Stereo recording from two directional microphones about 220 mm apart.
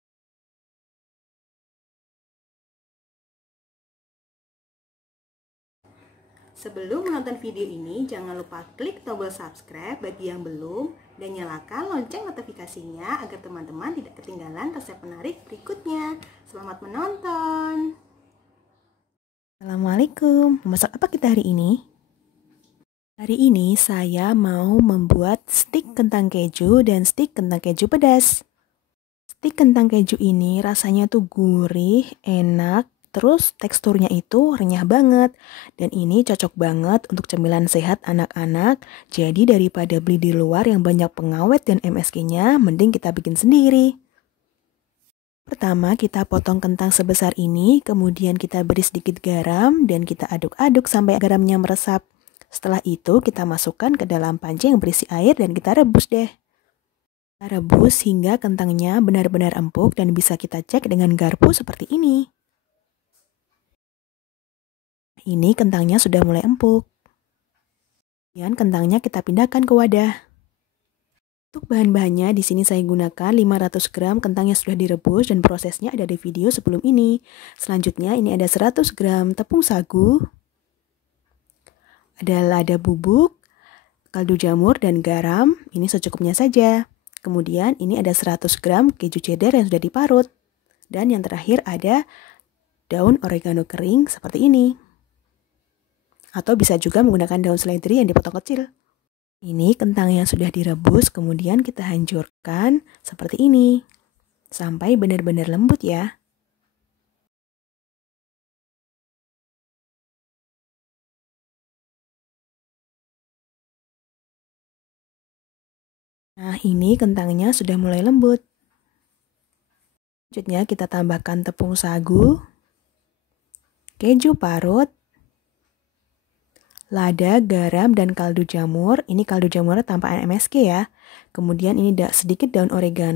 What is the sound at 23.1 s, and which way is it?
Speech, 45° left (ahead or behind).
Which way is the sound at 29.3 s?
40° left (ahead or behind).